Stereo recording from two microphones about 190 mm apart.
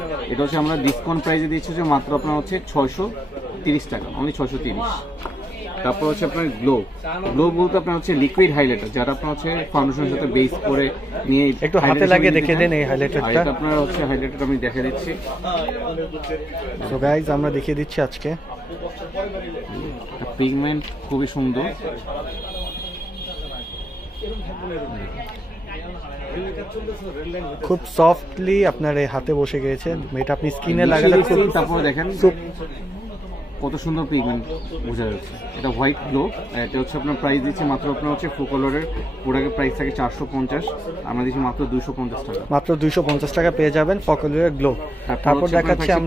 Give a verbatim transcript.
এটা হচ্ছে আমরা ডিসকাউন্ট প্রাইসে দিচ্ছি যে মাত্র আপনার হচ্ছে ছয়শো তিরিশ টাকা, অনলি ছয়শো তিরিশ। তারপর হচ্ছে আপনার গ্লো গ্লো বলতে আপনার হচ্ছে লিকুইড হাইলাইটার, যারা আপনার হচ্ছে ফাউন্ডেশনের সাথে বেস করে নিয়ে একটু হাতে লাগিয়ে দেখে দেন এই হাইলাইটারটা। আপনার হচ্ছে হাইলাইটারটা আমি দেখিয়ে দিচ্ছি। সো গাইস আমরা দেখিয়ে দিচ্ছি আজকে, পিগমেন্ট খুবই সুন্দর। খুব সফটলি আপনার এই হাতে বসে গিয়েছে, এটা আপনি স্কিনে লাগালে খুব, তারপরে দেখেন কত সুন্দর পিগমেন্ট বোঝা যাচ্ছে। এটা হোয়াইট গ্লো, এটা হচ্ছে আপনার প্রাইস দিচ্ছে মাত্র আপনার হচ্ছে ফু কালারের প্রোডাক্টের প্রাইস থাকে চারশো পঞ্চাশ, আমরা দিচ্ছি মাত্র দুইশো পঞ্চাশ টাকা, মাত্র দুইশো পঞ্চাশ টাকা পেয়ে যাবেন ফু কালারের গ্লো। তারপর দেখাচ্ছি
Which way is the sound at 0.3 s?
20° left (ahead or behind).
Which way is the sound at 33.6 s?
20° left (ahead or behind).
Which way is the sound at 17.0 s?
Centre (ahead or behind).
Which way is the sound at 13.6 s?
20° left (ahead or behind).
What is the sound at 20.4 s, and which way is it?
Speech, 25° left (ahead or behind).